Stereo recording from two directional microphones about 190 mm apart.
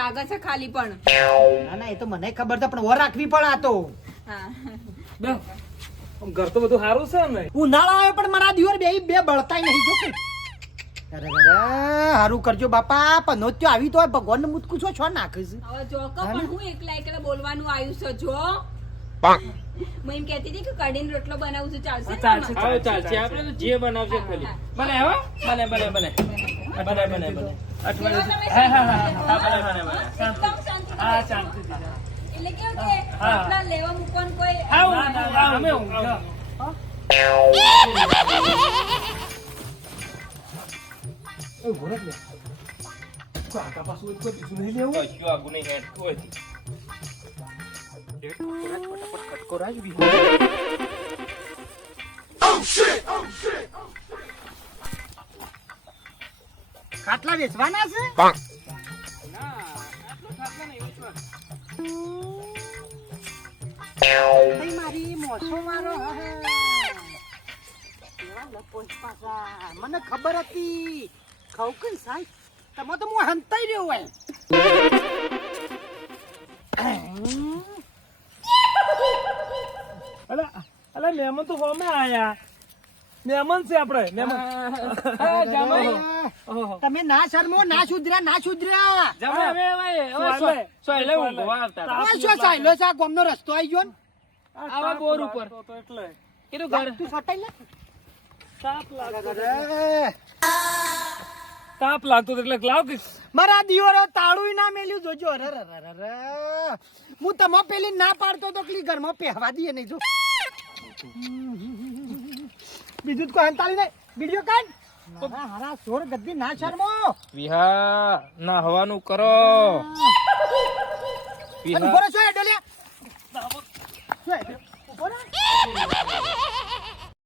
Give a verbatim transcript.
આગળ છે ખાલી પણ ના ના એ તો મને ખબર છે પણ ઓર રાખવી પડે આ તો હા ઘર તો બધું સારું છે ને ઉનાળો આવે પણ મારા દિયોર બે બે બળતાય નહીં જો અરે અરે હારું કરજો બાપા પનોત્યો આવી તો ભગવાન ને મુતકું છો છો નાખીશ હવે જોકો પણ હું એકલા એકલા બોલવાનું આવ્યું છે જો હું એમ કહેતી હતી કે કઢીનો રોટલો બનાવું છું ચાલશે ચાલશે ચાલશે આપણે તો જે બનાવશે ખાલી બને હો બને બને બને બને બને બને હા હા હા હા બને બને બને એકદમ શાંતિ હા શાંતિ એટલે કેવું કે રોટલા લેવા મૂકવાનું કોઈ હા ના અમે ઊંઘ એ ભરત લે કો આકા પાછું કોઈ બીજું નહીં લેવું જો આગુ નહીં હેડ કોઈ એક ફટાફટ ફટાફટ કટકો રાજ બી ઓ શિટ ઓ શિટ ખાટલા વેચવાના છે ના આટલો ખાટલા નહીં વેચવા ભાઈ મારી મોસો મારો એવા લપોચ પાછા મને ખબર હતી ખાવ કઈ સાહેબ તમે તો હું હંતાઈ રહ્યો હોય અલા અલા મહેમાન તો હોમે આયા મહેમાન છે આપણે મહેમાન જમાઈ તમે ના શરમો ના સુધર્યા ના સુધર્યા જમાઈ હવે હવે સોયલે ઊંઘવા આવતા તો શું સોયલો સા ગોમનો રસ્તો આવી ગયો ને આવા બોર ઉપર તો એટલે કીધું ઘર તું ફટાઈ લે તાપ લાગે તાપ લાગતો એટલે લાવ કે મારા દિયોરો તાળું ના મેલ્યું જોજો અરે અરે હું તમો પેલી ના પાડતો તો કલી ઘરમાં પહેવા દઈએ નહીં જો બીજું કોઈ હંતાળી નહીં વિડિયો કાઢ મારા હારા સોર ગદ્દી ના શરમો વિહા ના હવાનું કરો વિહા બોરો છો એડોલિયા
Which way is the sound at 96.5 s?
5° left (ahead or behind).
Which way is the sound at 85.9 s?
50° left (ahead or behind).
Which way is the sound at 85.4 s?
30° left (ahead or behind).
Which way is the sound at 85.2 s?
15° left (ahead or behind).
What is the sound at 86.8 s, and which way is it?
Speech, 45° left (ahead or behind).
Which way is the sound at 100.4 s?
Centre (ahead or behind).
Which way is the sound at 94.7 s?
5° left (ahead or behind).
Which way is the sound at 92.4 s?
25° left (ahead or behind).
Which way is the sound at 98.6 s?
10° left (ahead or behind).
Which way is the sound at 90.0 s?
10° left (ahead or behind).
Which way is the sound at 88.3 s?
30° left (ahead or behind).